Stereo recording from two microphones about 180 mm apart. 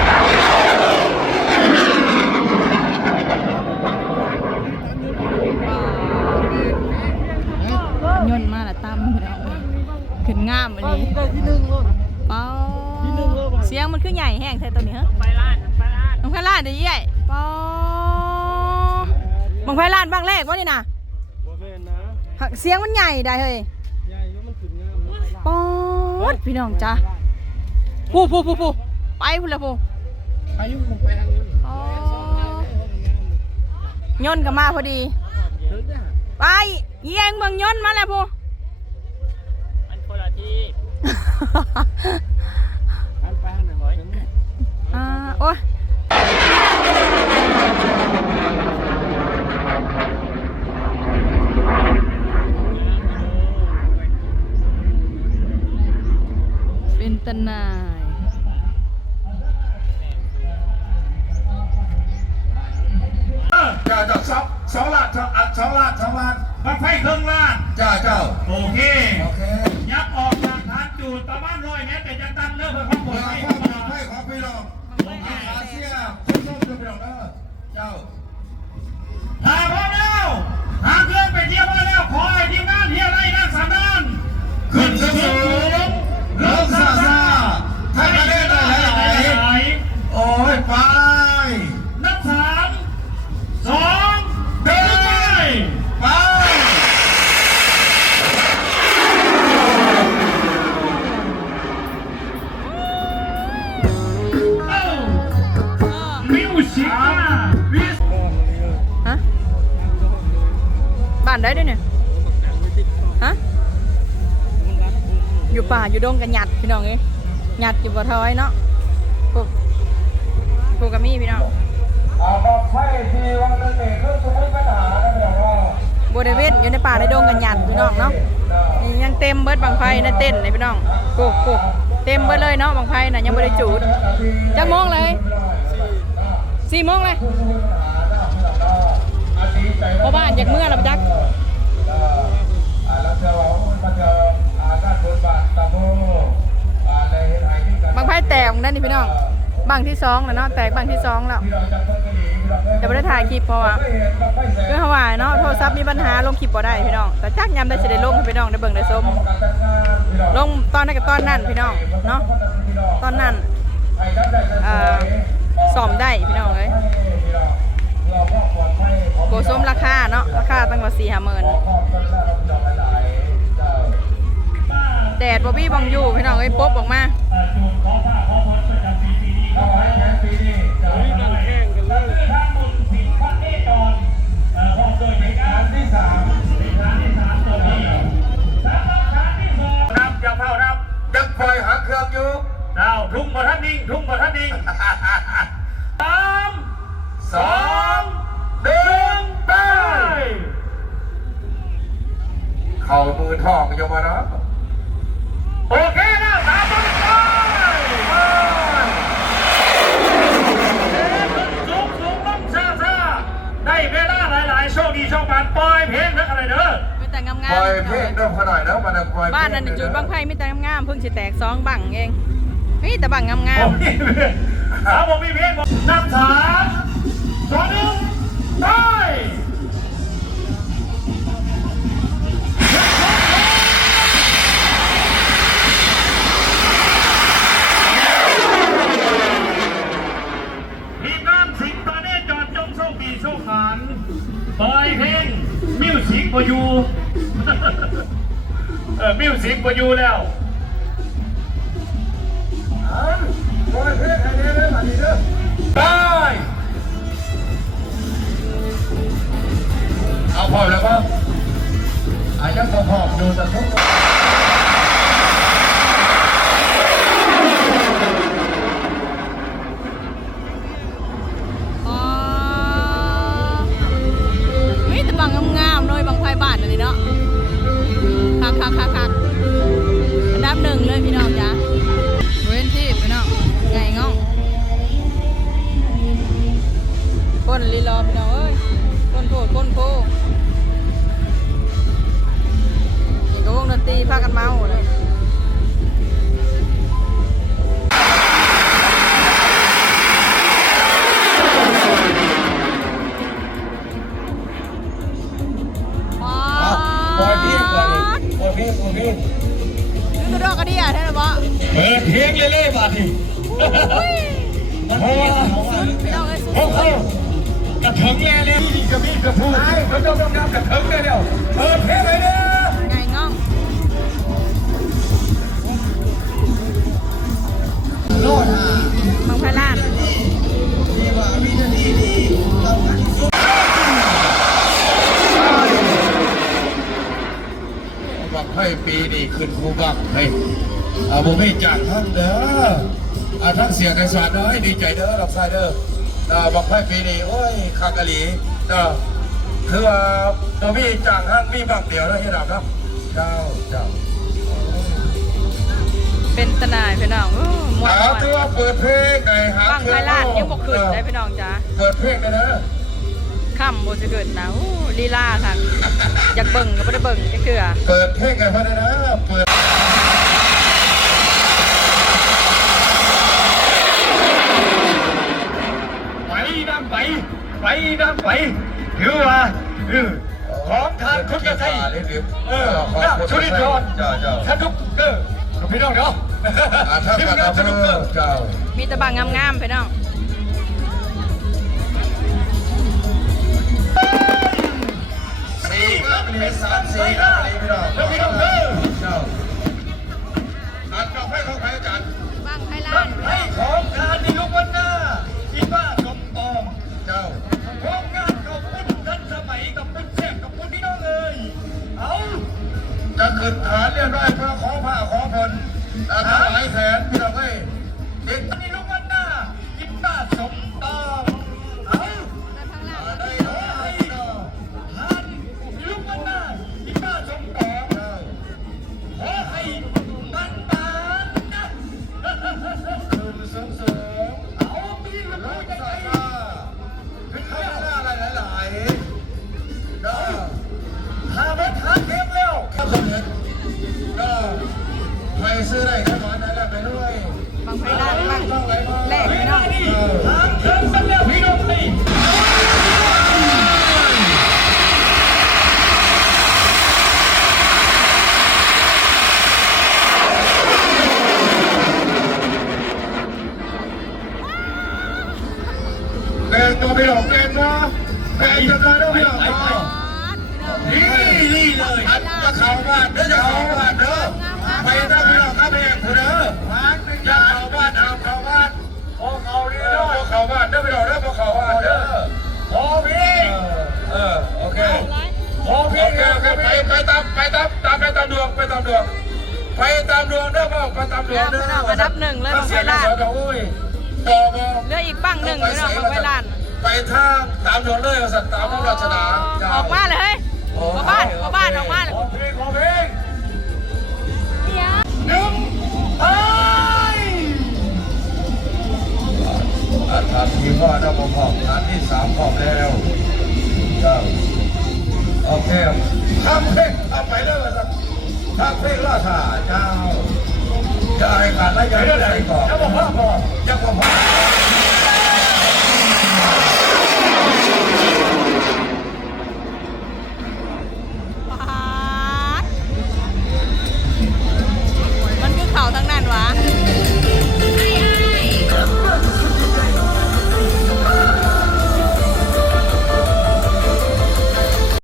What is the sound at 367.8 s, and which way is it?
Speech, 30° left (ahead or behind).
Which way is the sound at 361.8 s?
30° left (ahead or behind).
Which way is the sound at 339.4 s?
20° left (ahead or behind).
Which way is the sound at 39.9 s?
20° left (ahead or behind).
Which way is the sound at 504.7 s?
30° left (ahead or behind).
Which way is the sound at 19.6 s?
10° right (ahead or behind).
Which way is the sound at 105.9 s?
Centre (ahead or behind).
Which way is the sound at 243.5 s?
20° right (ahead or behind).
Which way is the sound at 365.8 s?
25° left (ahead or behind).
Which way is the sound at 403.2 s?
20° right (ahead or behind).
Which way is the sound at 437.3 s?
20° right (ahead or behind).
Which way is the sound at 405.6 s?
20° right (ahead or behind).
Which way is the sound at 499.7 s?
10° right (ahead or behind).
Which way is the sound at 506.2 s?
15° left (ahead or behind).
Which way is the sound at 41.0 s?
15° right (ahead or behind).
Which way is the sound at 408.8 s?
25° right (ahead or behind).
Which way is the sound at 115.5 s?
20° right (ahead or behind).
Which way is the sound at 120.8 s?
5° right (ahead or behind).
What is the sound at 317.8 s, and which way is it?
A man's voice, 35° left (ahead or behind).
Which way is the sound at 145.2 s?
90° right.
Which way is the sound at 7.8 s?
Centre (ahead or behind).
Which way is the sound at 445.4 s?
30° right (ahead or behind).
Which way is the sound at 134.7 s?
30° right (ahead or behind).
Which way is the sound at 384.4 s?
15° left (ahead or behind).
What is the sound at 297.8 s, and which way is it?
Vehicle, 5° right (ahead or behind).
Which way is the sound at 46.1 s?
5° right (ahead or behind).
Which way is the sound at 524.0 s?
15° right (ahead or behind).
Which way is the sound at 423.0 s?
30° right (ahead or behind).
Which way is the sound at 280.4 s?
5° right (ahead or behind).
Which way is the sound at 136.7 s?
35° right (ahead or behind).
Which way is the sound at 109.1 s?
20° right (ahead or behind).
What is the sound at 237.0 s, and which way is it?
Vehicle, 10° right (ahead or behind).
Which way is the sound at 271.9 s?
5° right (ahead or behind).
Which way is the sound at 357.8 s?
25° left (ahead or behind).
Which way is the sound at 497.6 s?
15° right (ahead or behind).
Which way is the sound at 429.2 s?
25° right (ahead or behind).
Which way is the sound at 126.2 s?
20° right (ahead or behind).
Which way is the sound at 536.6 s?
45° left (ahead or behind).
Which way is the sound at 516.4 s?
20° left (ahead or behind).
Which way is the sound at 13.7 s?
5° right (ahead or behind).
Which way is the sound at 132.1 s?
Centre (ahead or behind).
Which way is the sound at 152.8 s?
10° right (ahead or behind).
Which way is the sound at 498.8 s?
Centre (ahead or behind).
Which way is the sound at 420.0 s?
25° right (ahead or behind).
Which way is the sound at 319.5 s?
15° left (ahead or behind).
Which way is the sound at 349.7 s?
15° left (ahead or behind).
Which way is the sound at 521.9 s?
20° left (ahead or behind).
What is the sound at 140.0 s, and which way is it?
Speech, 40° right (ahead or behind).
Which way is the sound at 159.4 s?
75° right (ahead or behind).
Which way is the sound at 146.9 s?
90° right.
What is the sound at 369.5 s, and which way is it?
Vehicle, 10° right (ahead or behind).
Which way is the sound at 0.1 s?
Centre (ahead or behind).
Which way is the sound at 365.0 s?
5° right (ahead or behind).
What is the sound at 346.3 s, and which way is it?
A man's voice, 25° left (ahead or behind).